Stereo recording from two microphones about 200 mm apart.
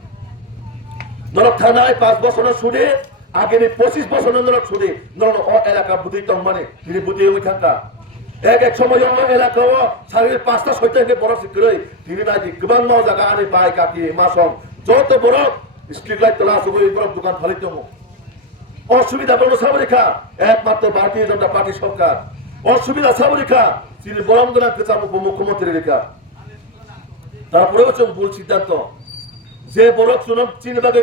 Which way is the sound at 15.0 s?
75° right (ahead or behind).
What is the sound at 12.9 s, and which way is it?
A man's voice, 65° right (ahead or behind).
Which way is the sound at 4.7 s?
60° right (ahead or behind).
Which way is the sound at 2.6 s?
50° right (ahead or behind).